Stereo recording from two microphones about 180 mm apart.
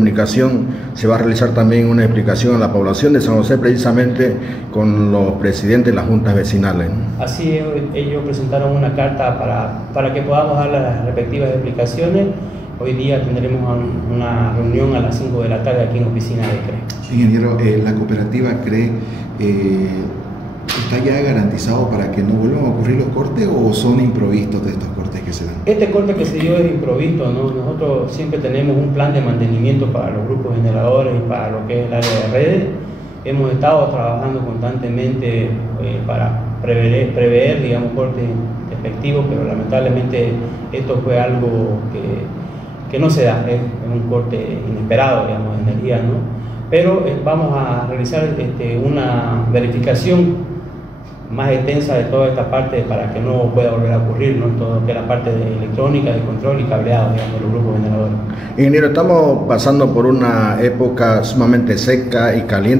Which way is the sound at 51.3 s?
10° right (ahead or behind).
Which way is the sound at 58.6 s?
Centre (ahead or behind).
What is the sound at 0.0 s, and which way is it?
A man's voice, 5° left (ahead or behind).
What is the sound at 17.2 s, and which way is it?
Speech, 65° right (ahead or behind).